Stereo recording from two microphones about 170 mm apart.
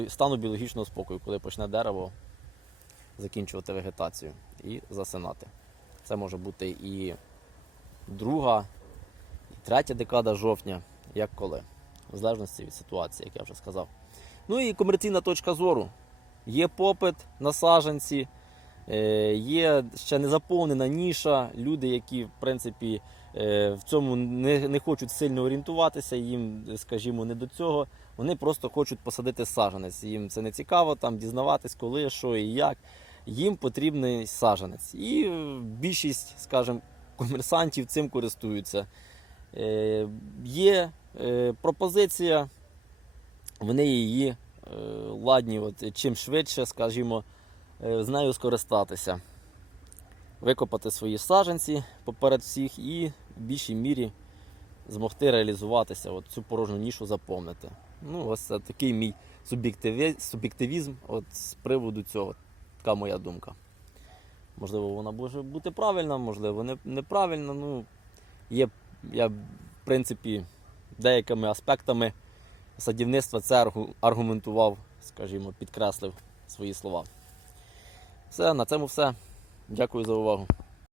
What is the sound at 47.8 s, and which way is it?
Speech, 35° right (ahead or behind).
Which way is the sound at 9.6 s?
20° right (ahead or behind).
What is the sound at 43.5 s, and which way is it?
Speech, 25° right (ahead or behind).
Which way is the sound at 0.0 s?
30° right (ahead or behind).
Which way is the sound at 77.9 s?
15° right (ahead or behind).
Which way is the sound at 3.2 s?
15° right (ahead or behind).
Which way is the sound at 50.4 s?
30° right (ahead or behind).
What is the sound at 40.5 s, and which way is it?
Speech, 25° right (ahead or behind).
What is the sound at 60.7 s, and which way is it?
Speech, 15° right (ahead or behind).